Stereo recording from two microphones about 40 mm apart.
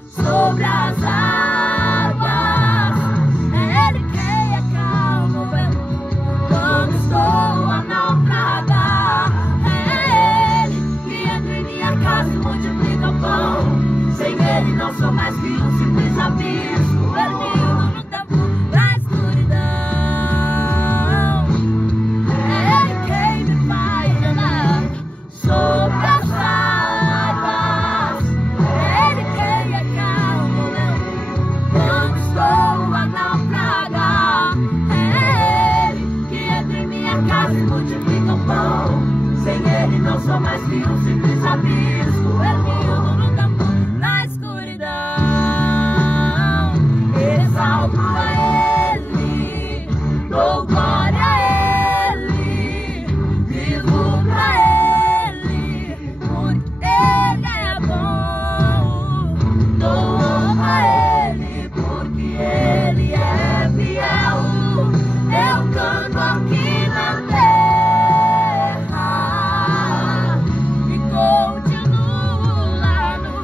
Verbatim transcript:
Sobre as águas, Ele que acalma o vento quando estou a naufragar. É Ele que entra em minha casa e multiplica o pão. Sem Ele não sou mais que um simples abismo. Ele me guia no tempo da escuridão. É Ele quem me faz andar sobre as águas. É Ele quem acalma o vento quando estou a naufragar. É Ele que entra em minha casa e multiplica o pão. Sem Ele não sou mais que um simples abismo. Ele me guia no tempo da escuridão. Exalto a Ele, dou glória a Ele, vivo pra Ele, porque Ele é bom. Dou honra a Ele, porque Ele é fiel. Eu canto aqui na terra e continuo lá no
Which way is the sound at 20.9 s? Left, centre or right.
Left.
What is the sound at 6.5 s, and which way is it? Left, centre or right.
Music, left.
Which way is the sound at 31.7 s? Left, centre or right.
Left.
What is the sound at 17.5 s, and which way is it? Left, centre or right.
Music, left.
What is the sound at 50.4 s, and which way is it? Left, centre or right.
Music, left.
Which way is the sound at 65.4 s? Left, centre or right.
Left.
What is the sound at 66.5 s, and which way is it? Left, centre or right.
Music, left.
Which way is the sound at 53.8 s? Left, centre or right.
Left.